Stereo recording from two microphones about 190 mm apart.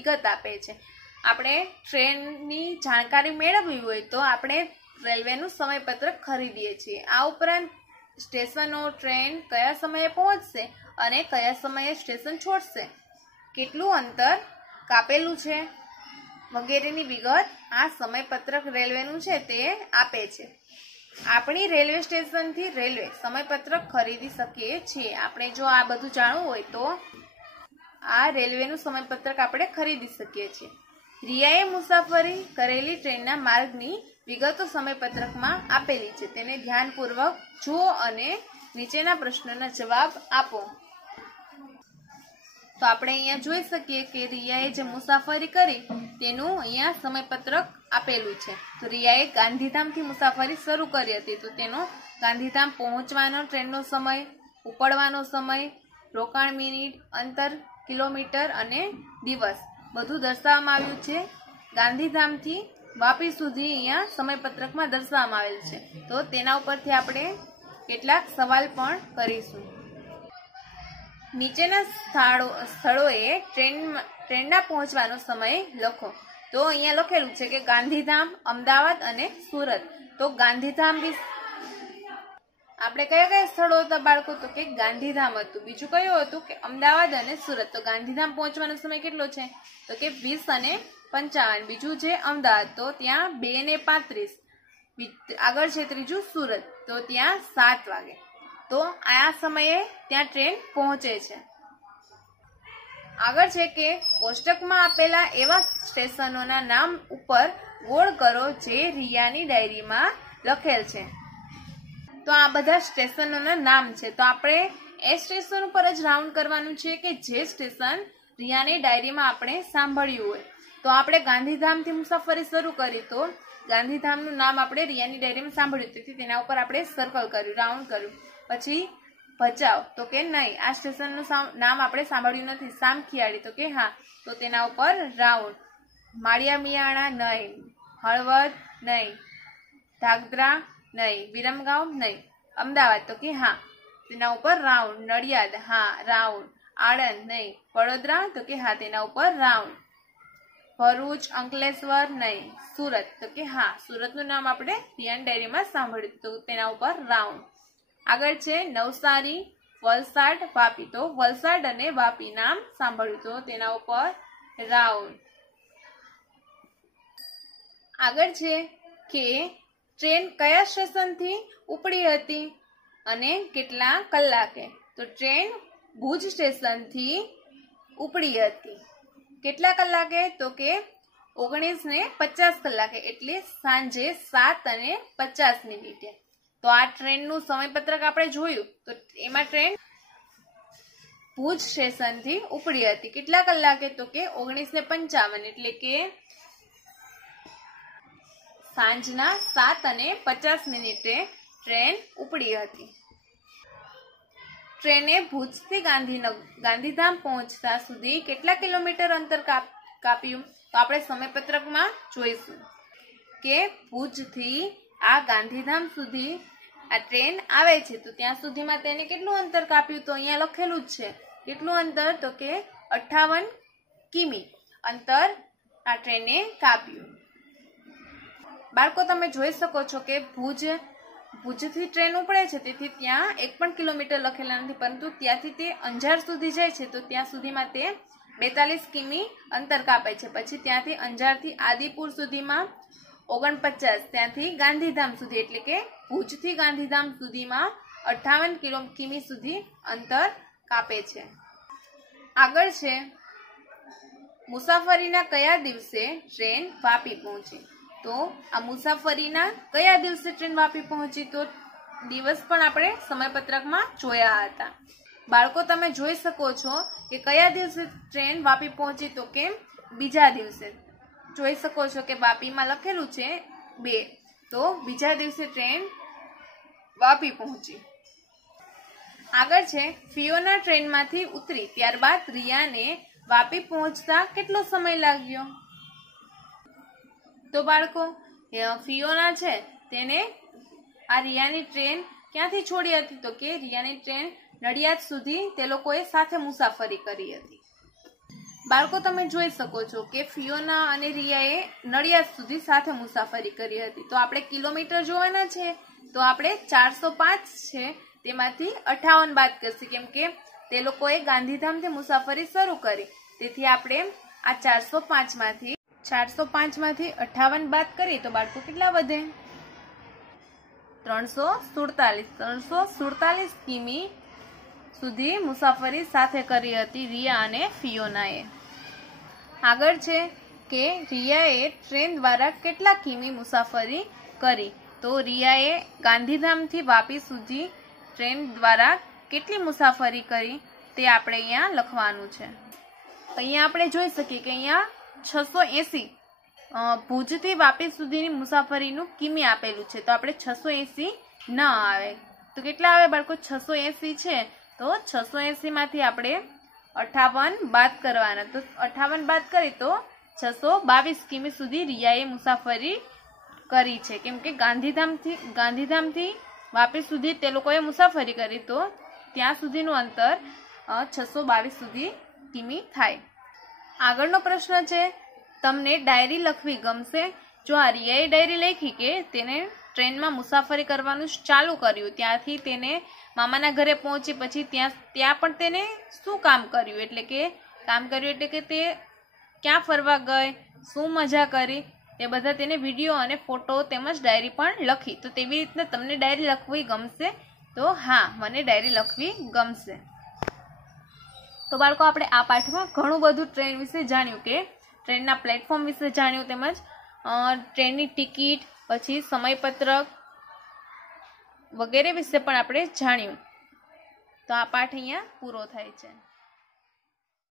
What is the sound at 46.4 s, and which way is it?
A woman's voice, 20° right (ahead or behind).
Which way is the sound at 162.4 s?
15° right (ahead or behind).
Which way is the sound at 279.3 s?
15° right (ahead or behind).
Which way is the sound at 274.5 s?
15° right (ahead or behind).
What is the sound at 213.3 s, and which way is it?
A woman's voice, 15° right (ahead or behind).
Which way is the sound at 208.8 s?
15° right (ahead or behind).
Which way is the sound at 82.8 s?
20° right (ahead or behind).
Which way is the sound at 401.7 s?
10° right (ahead or behind).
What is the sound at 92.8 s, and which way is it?
Speech, 15° right (ahead or behind).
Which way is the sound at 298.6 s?
20° right (ahead or behind).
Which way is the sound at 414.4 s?
5° right (ahead or behind).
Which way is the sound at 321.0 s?
10° right (ahead or behind).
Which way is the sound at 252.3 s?
15° right (ahead or behind).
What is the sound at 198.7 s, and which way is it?
A woman's voice, 20° right (ahead or behind).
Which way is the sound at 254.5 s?
15° right (ahead or behind).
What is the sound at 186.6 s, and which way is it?
A woman's voice, 10° right (ahead or behind).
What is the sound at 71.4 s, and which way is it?
A woman's voice, 15° right (ahead or behind).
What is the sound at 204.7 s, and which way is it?
A woman's voice, 15° right (ahead or behind).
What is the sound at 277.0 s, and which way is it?
A woman's voice, 15° right (ahead or behind).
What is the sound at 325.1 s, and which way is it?
A woman's voice, 15° right (ahead or behind).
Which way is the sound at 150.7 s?
20° right (ahead or behind).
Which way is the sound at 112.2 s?
15° right (ahead or behind).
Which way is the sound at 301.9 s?
15° right (ahead or behind).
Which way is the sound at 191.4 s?
15° right (ahead or behind).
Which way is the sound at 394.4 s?
5° right (ahead or behind).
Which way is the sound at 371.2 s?
10° right (ahead or behind).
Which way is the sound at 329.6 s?
10° right (ahead or behind).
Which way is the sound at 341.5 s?
10° right (ahead or behind).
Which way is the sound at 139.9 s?
15° right (ahead or behind).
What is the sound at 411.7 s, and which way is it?
A woman's voice, centre (ahead or behind).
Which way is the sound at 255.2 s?
15° right (ahead or behind).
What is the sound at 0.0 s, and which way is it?
A woman's voice, 15° right (ahead or behind).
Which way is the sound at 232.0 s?
15° right (ahead or behind).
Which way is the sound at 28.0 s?
15° right (ahead or behind).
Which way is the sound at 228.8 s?
15° right (ahead or behind).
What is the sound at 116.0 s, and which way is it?
A woman's voice, 15° right (ahead or behind).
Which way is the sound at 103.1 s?
20° right (ahead or behind).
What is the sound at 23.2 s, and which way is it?
A woman's voice, 15° right (ahead or behind).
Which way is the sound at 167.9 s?
20° right (ahead or behind).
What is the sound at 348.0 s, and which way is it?
A woman's voice, 10° right (ahead or behind).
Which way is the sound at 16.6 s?
15° right (ahead or behind).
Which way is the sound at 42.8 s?
15° right (ahead or behind).